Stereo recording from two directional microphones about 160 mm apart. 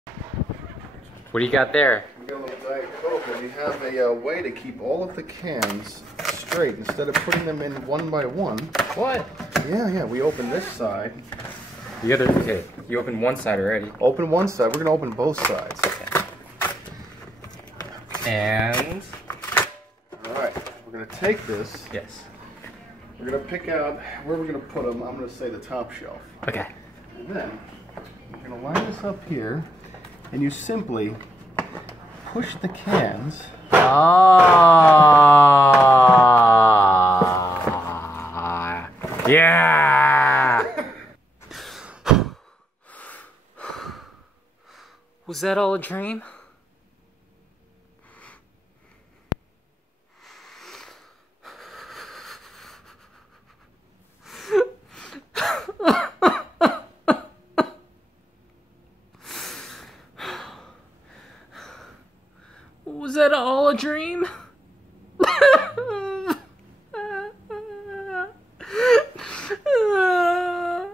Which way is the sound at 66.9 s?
5° left (ahead or behind).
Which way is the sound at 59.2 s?
Centre (ahead or behind).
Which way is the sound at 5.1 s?
25° right (ahead or behind).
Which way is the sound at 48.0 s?
10° left (ahead or behind).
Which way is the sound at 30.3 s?
50° left (ahead or behind).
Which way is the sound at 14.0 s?
15° right (ahead or behind).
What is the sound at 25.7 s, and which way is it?
Speech, 5° right (ahead or behind).